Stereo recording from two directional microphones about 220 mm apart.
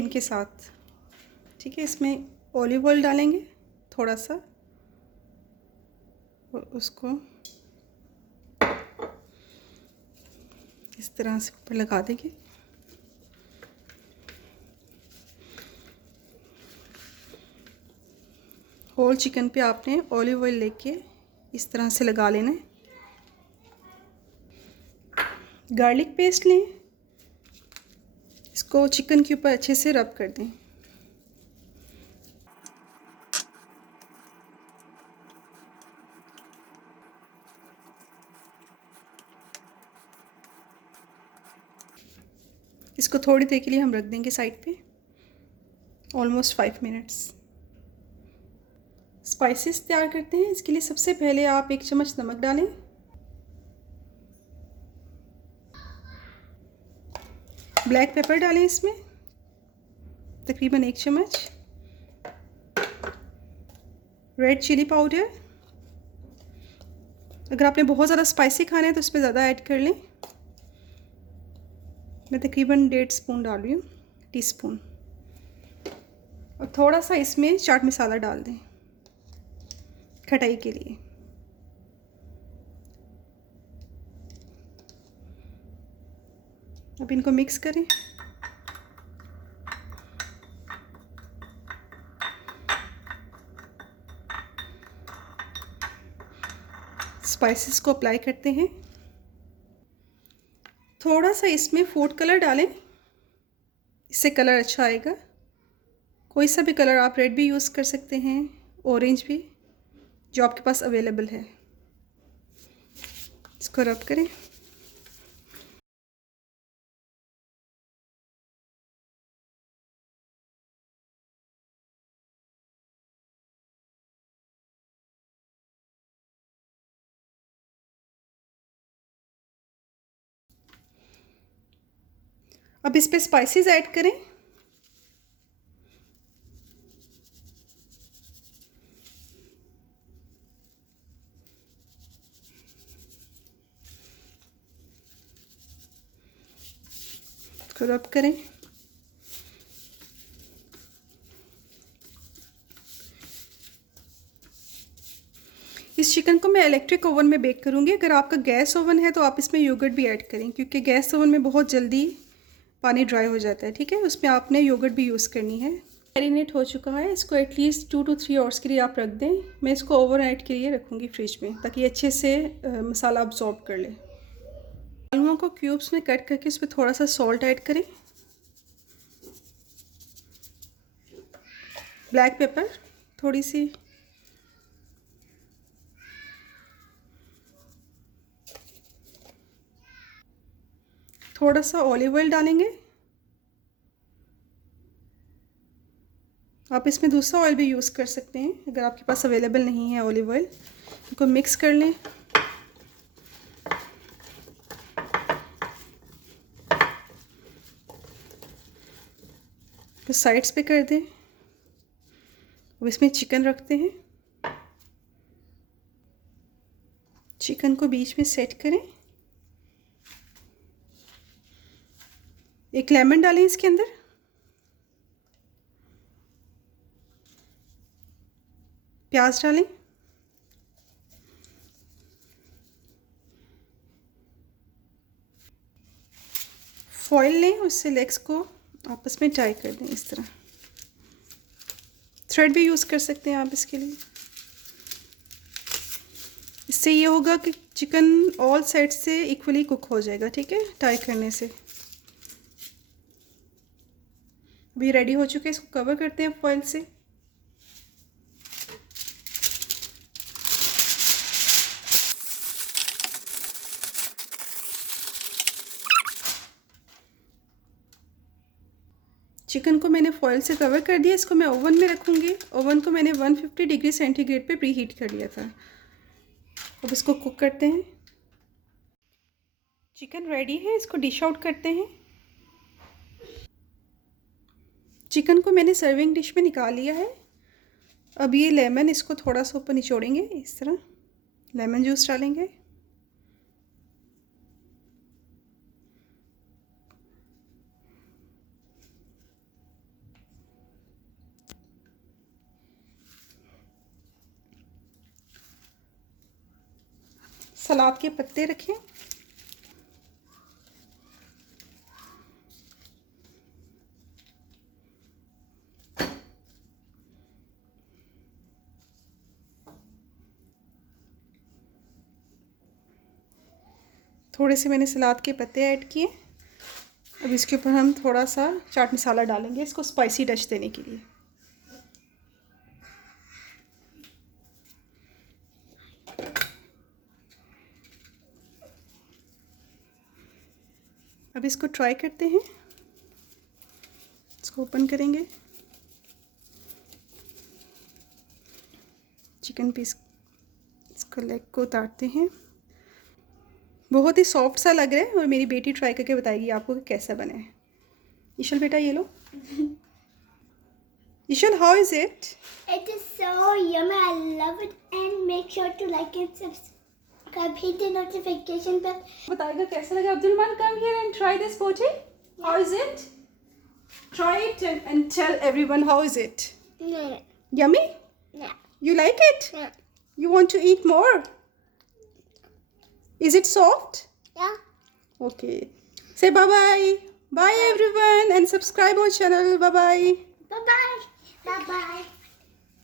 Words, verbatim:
इनके साथ, ठीक है। इसमें ऑलिव ऑयल डालेंगे थोड़ा सा और उसको इस तरह से ऊपर लगा देंगे। होल चिकन पे आपने ऑलिव ऑयल लेके इस तरह से लगा लेना है। गार्लिक पेस्ट लें, इसको चिकन के ऊपर अच्छे से रब कर दें। इसको थोड़ी देर के लिए हम रख देंगे साइड पे, ऑलमोस्ट फाइव मिनट्स। स्पाइसेस तैयार करते हैं। इसके लिए सबसे पहले आप एक चम्मच नमक डालें, ब्लैक पेपर डालें इसमें तकरीबन एक चम्मच, रेड चिली पाउडर, अगर आपने बहुत ज़्यादा स्पाइसी खाना है तो इसमें ज़्यादा ऐड कर लें। मैं तकरीबन डेढ़ स्पून डाल रही हूँ, टी स्पून, और थोड़ा सा इसमें चाट मसाला डाल दें खटाई के लिए। अब इनको मिक्स करें। स्पाइसेस को अप्लाई करते हैं। थोड़ा सा इसमें फूड कलर डालें, इससे कलर अच्छा आएगा। कोई सा भी कलर, आप रेड भी यूज़ कर सकते हैं, ऑरेंज भी, जो आपके पास अवेलेबल है। इसको रब करें। अब इस पे स्पाइसेस ऐड करें। इसको रब करें। इस चिकन को मैं इलेक्ट्रिक ओवन में बेक करूंगी। अगर आपका गैस ओवन है तो आप इसमें योगर्ट भी ऐड करें, क्योंकि गैस ओवन में बहुत जल्दी पानी ड्राई हो जाता है, ठीक है। उसमें आपने योगर्ट भी यूज़ करनी है। मैरिनेट हो चुका है, इसको at least to to three hours के लिए आप रख दें। मैं इसको ओवरनाइट के लिए रखूँगी फ्रिज में, ताकि अच्छे से आ, मसाला अब्जॉर्ब कर ले। आलूओं को क्यूब्स में कट करके उसमें थोड़ा सा सॉल्ट ऐड करें, ब्लैक पेपर थोड़ी सी, थोड़ा सा ऑलिव ऑयल डालेंगे। आप इसमें दूसरा ऑयल भी यूज़ कर सकते हैं अगर आपके पास अवेलेबल नहीं है ऑलिव ऑयल। इनको मिक्स कर लें। तो साइड्स पे कर दें। अब इसमें चिकन रखते हैं। चिकन को बीच में सेट करें। एक लेमन डालें इसके अंदर। प्याज डालें। फॉइल लें, उससे लेग्स को आपस में टाई कर दें इस तरह। थ्रेड भी यूज़ कर सकते हैं आप इसके लिए। इससे ये होगा कि चिकन ऑल साइड से इक्वली कुक हो जाएगा, ठीक है, टाई करने से। अभी रेडी हो चुके हैं, इसको कवर करते हैं फॉइल से। चिकन को मैंने फॉइल से कवर कर दिया। इसको मैं ओवन में रखूँगी। ओवन को मैंने एक सौ पचास डिग्री सेंटीग्रेड पे प्री हीट कर लिया था। अब इसको कुक करते हैं। चिकन रेडी है, इसको डिश आउट करते हैं। चिकन को मैंने सर्विंग डिश में निकाल लिया है। अब ये लेमन, इसको थोड़ा सा ऊपर निचोड़ेंगे इस तरह, लेमन जूस डालेंगे। सलाद के पत्ते रखें। थोड़े से मैंने सलाद के पत्ते ऐड किए। अब इसके ऊपर हम थोड़ा सा चाट मसाला डालेंगे, इसको स्पाइसी टच देने के लिए। अब इसको ट्राई करते हैं। इसको ओपन करेंगे। चिकन पीस, इसको लेग को उतारते हैं। बहुत ही सॉफ्ट सा लग रहा है और मेरी बेटी ट्राई करके बताएगी आपको कि कैसा बना है। ईशल बेटा ये लो। ईशल, how is it? It is so yummy. I love it. And make sure to like and subscribe. Hit the notification bell. बताएगा कैसा लगा। Abdulman, come here and try this pochi. Yeah. How is it? Try it and, and tell everyone how is it. Yeah. Yummy? Yeah. You like it? Yeah. You want to eat more? Is it soft? Yeah. Okay. Say bye bye. Bye everyone and subscribe our channel. Bye bye. Bye bye. Bye bye.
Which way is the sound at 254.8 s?
40° right (ahead or behind).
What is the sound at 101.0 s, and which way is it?
A woman's voice, 45° right (ahead or behind).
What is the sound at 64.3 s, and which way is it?
A woman's voice, 50° right (ahead or behind).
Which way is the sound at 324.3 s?
40° right (ahead or behind).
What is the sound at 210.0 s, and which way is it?
A woman's voice, 45° right (ahead or behind).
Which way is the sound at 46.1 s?
40° right (ahead or behind).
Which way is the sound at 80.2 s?
45° right (ahead or behind).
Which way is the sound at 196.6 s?
45° right (ahead or behind).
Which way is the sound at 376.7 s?
20° right (ahead or behind).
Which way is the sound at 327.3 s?
45° right (ahead or behind).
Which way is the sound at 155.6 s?
40° right (ahead or behind).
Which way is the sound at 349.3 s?
50° right (ahead or behind).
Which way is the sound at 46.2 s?
40° right (ahead or behind).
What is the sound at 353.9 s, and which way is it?
A woman's voice, 45° right (ahead or behind).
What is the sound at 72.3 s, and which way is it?
A woman's voice, 50° right (ahead or behind).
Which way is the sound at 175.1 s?
45° right (ahead or behind).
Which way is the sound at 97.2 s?
45° right (ahead or behind).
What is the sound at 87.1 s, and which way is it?
A woman's voice, 50° right (ahead or behind).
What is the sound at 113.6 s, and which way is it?
Speech, 45° right (ahead or behind).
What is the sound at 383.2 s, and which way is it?
Speech, 40° right (ahead or behind).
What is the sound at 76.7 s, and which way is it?
A woman's voice, 45° right (ahead or behind).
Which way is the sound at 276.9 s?
40° right (ahead or behind).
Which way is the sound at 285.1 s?
35° right (ahead or behind).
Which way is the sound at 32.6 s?
Centre (ahead or behind).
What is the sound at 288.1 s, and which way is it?
A woman's voice, 35° right (ahead or behind).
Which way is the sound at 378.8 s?
40° right (ahead or behind).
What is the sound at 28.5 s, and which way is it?
Speech, 45° right (ahead or behind).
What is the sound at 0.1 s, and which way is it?
Speech, 40° right (ahead or behind).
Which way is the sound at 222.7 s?
40° right (ahead or behind).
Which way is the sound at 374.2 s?
10° left (ahead or behind).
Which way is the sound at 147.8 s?
50° right (ahead or behind).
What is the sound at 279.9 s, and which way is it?
Speech, 5° right (ahead or behind).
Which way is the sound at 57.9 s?
45° right (ahead or behind).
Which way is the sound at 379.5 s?
20° right (ahead or behind).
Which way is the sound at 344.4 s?
50° right (ahead or behind).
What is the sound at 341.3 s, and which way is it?
Speech, 40° right (ahead or behind).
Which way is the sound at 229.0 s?
45° right (ahead or behind).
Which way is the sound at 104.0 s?
45° right (ahead or behind).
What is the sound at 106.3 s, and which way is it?
A woman's voice, 45° right (ahead or behind).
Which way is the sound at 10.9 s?
40° right (ahead or behind).